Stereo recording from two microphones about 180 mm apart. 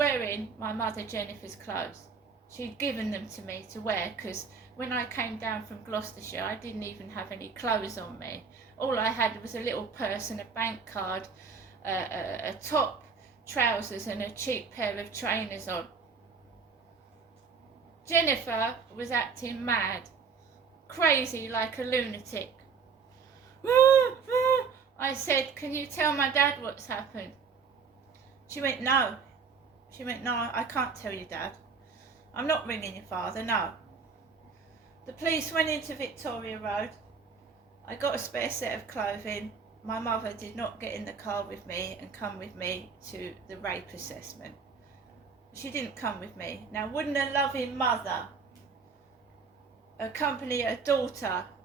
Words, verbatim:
wearing my mother Jennifer's clothes. She'd given them to me to wear because when I came down from Gloucestershire I didn't even have any clothes on me. All I had was a little purse and a bank card, uh, a, a top, trousers and a cheap pair of trainers on. Jennifer was acting mad, crazy like a lunatic. I said, can you tell my dad what's happened? She went, no. She went, no, I can't tell you, Dad. I'm not ringing your father, no. The police went into Victoria Road. I got a spare set of clothing. My mother did not get in the car with me and come with me to the rape assessment. She didn't come with me. Now, wouldn't a loving mother accompany her daughter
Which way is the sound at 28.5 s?
15° left (ahead or behind).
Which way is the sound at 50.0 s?
15° left (ahead or behind).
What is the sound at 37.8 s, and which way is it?
A woman's voice, 15° left (ahead or behind).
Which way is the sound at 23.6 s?
20° left (ahead or behind).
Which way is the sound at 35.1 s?
15° left (ahead or behind).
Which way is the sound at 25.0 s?
15° left (ahead or behind).